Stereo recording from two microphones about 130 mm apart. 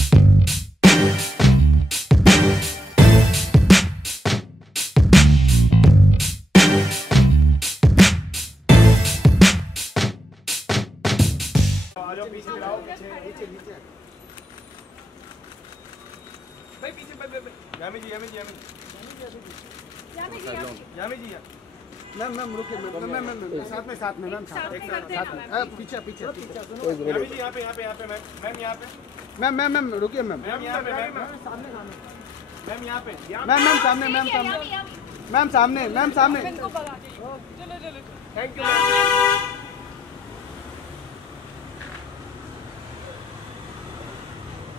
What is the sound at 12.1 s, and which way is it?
Music, 30° left (ahead or behind).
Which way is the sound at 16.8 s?
30° left (ahead or behind).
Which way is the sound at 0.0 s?
Centre (ahead or behind).